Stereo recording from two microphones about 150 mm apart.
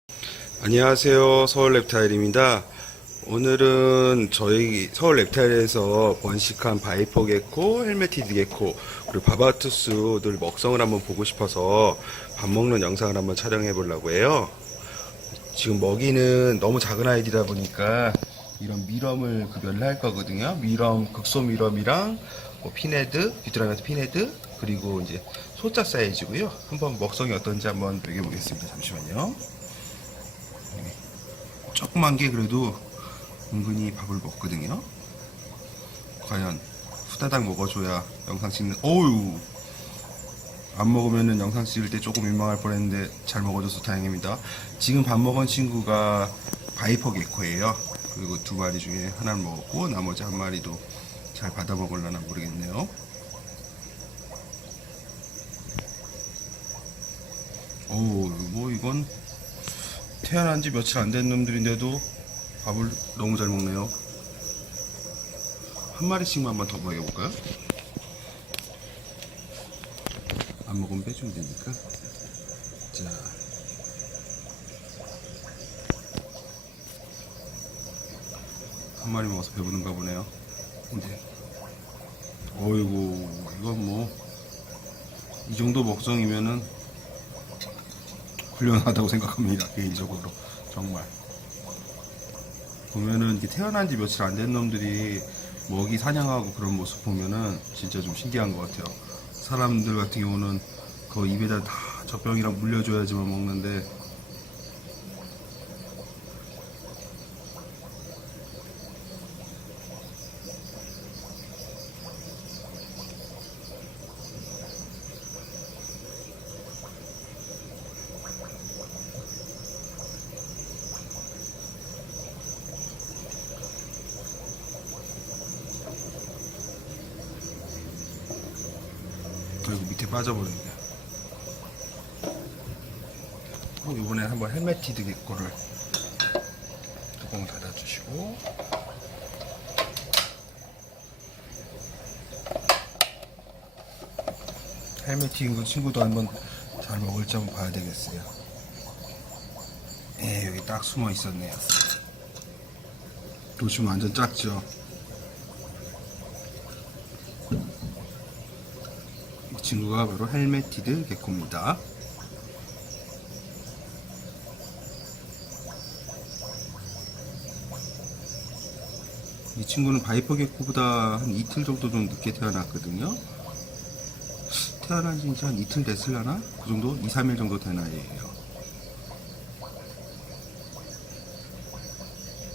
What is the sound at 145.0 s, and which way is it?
Speech, 5° left (ahead or behind).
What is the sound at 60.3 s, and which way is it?
Speech, 25° right (ahead or behind).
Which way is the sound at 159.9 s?
10° left (ahead or behind).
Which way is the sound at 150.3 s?
10° left (ahead or behind).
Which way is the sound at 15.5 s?
5° left (ahead or behind).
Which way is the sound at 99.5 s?
15° left (ahead or behind).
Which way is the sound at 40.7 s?
Centre (ahead or behind).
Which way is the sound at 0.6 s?
Centre (ahead or behind).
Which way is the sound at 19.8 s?
5° left (ahead or behind).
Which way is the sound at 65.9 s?
Centre (ahead or behind).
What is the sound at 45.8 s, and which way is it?
Speech, centre (ahead or behind).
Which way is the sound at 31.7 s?
5° left (ahead or behind).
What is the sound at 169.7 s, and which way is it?
Speech, 5° left (ahead or behind).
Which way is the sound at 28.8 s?
15° left (ahead or behind).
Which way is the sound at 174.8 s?
5° left (ahead or behind).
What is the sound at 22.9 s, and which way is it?
Speech, 5° left (ahead or behind).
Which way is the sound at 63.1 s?
5° left (ahead or behind).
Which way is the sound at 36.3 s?
5° left (ahead or behind).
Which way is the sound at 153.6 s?
10° left (ahead or behind).